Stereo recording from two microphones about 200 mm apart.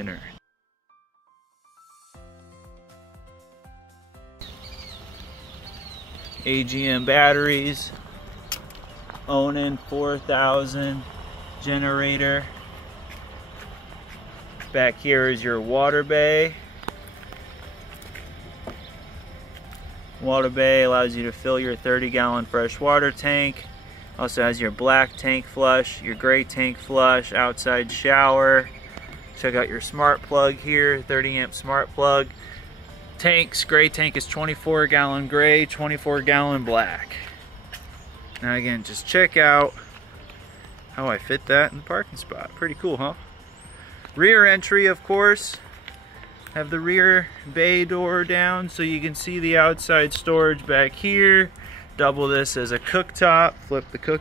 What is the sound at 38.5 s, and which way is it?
Speech, 15° left (ahead or behind).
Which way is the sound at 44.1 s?
15° left (ahead or behind).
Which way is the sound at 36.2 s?
20° left (ahead or behind).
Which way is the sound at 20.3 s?
15° left (ahead or behind).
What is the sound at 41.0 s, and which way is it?
Speech, 15° left (ahead or behind).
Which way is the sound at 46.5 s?
15° left (ahead or behind).